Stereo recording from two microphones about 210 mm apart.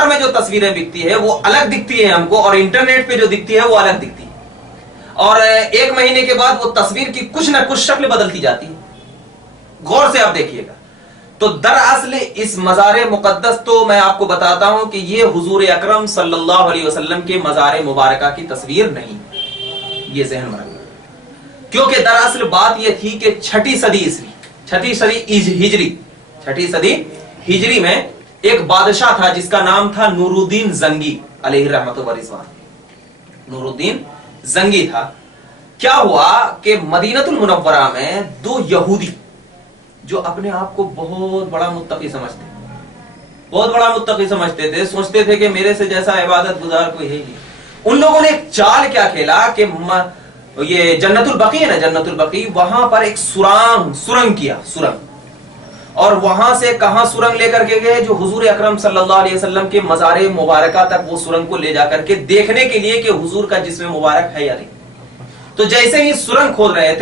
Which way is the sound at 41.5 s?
Centre (ahead or behind).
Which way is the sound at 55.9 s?
Centre (ahead or behind).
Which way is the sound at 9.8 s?
Centre (ahead or behind).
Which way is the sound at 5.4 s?
Centre (ahead or behind).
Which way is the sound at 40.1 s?
Centre (ahead or behind).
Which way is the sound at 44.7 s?
Centre (ahead or behind).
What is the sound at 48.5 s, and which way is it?
Speech, centre (ahead or behind).